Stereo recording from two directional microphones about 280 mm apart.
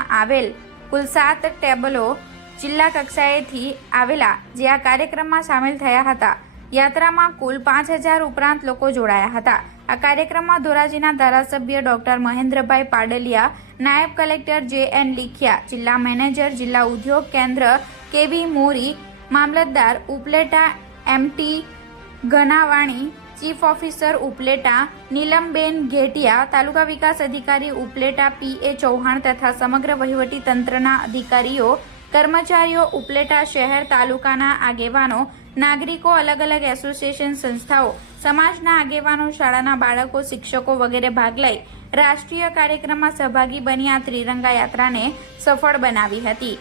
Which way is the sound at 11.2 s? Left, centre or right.
Right.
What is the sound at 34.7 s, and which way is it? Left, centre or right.
A woman's voice, centre.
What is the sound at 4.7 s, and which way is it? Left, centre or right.
A woman's voice, right.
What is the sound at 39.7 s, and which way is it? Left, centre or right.
A woman's voice, right.